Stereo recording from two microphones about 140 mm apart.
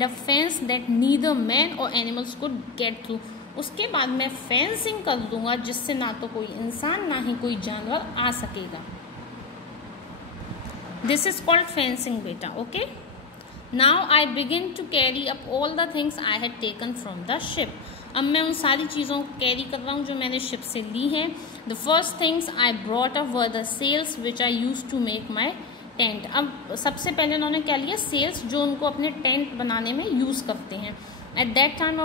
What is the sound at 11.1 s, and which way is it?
A woman's voice, 40° left (ahead or behind).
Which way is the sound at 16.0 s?
35° left (ahead or behind).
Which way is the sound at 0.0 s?
30° left (ahead or behind).